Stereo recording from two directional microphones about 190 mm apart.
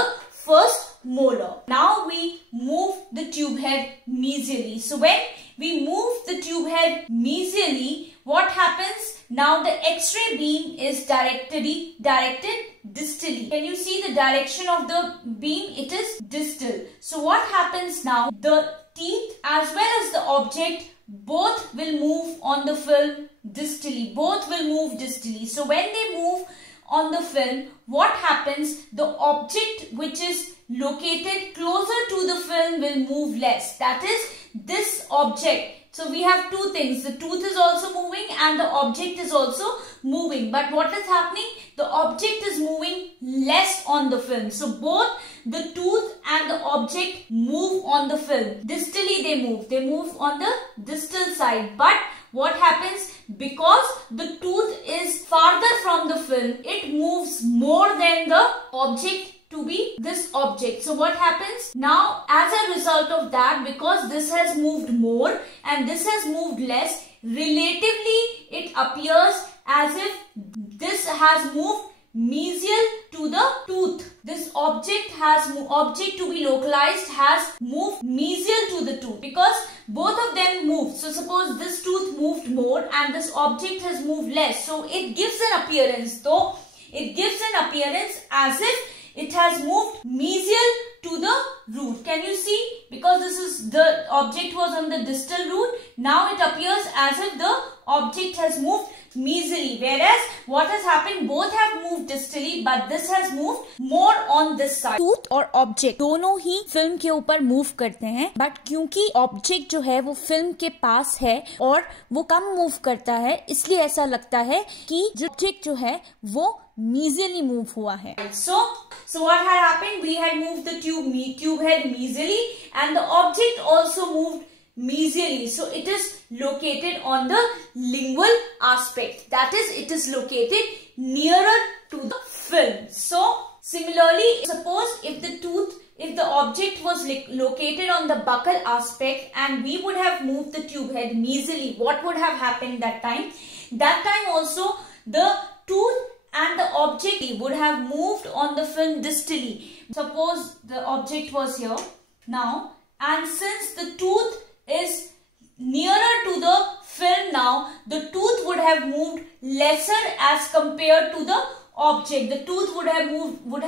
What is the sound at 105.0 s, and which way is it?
A woman's voice, 35° left (ahead or behind).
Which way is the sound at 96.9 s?
5° right (ahead or behind).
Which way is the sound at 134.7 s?
10° right (ahead or behind).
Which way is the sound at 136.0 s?
10° right (ahead or behind).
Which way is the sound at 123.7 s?
15° right (ahead or behind).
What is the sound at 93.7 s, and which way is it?
A woman's voice, 5° right (ahead or behind).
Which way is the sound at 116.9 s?
30° left (ahead or behind).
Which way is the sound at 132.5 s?
10° right (ahead or behind).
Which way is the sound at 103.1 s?
5° right (ahead or behind).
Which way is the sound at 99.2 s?
10° right (ahead or behind).